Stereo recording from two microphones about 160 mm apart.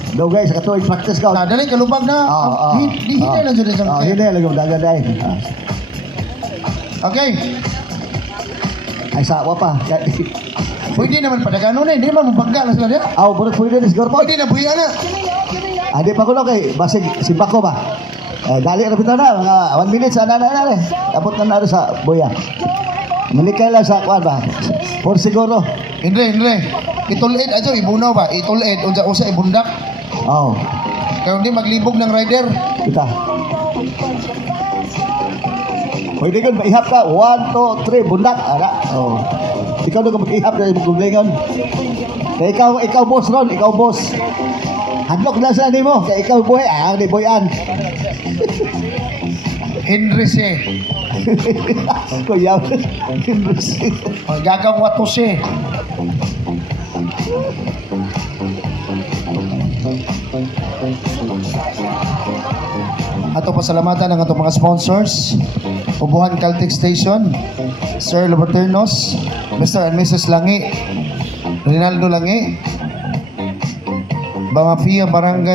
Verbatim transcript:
Do guys, katoy practice ka. Ah, dali kalubag na. Ah, di hinay lang jud sa. Ah, hinay lang daga dai. Okay. Ay sawa pa. Pwede naman padagano na, hindi naman mabangga na sila niya. Aw, pwede pwede siguro po. Pwede na buhiya na. Adi pa ko na kay basig simpak ko ba. Eh, dali na bitaw na mga one minute sa nana na. Abot na na sa buya. Malikay lang sa kwan ba? Por siguro. Indre, Indre. Itulid ajo ibunaw ba? Itulid unsa usa ibundak. Oh. Kaya hindi maglibog ng rider. Kita. Pwede kan maihap ka. one, two, three bundak ada. Oh. Ikaw na mag-ihap na maguglingon. Kaya ikaw, ikaw boss ron, ikaw boss. Hadlok na sa mo. Kaya ikaw buhay, ah, di boyan. Henrese. Kuya, Henrese. Gagang watose. Ato pasalamatan ng atong mga sponsors. Ubuhan Caltech Station, Sir Loberternos, Mister and Missus Langi, Rinaldo Langi, Bangafia Barangay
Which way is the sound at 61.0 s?
25° right (ahead or behind).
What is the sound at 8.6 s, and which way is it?
Speech, 30° right (ahead or behind).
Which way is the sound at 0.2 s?
30° right (ahead or behind).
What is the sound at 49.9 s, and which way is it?
A man's voice, 25° right (ahead or behind).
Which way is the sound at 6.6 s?
30° right (ahead or behind).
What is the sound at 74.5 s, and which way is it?
Speech, 25° right (ahead or behind).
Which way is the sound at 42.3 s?
30° right (ahead or behind).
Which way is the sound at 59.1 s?
25° right (ahead or behind).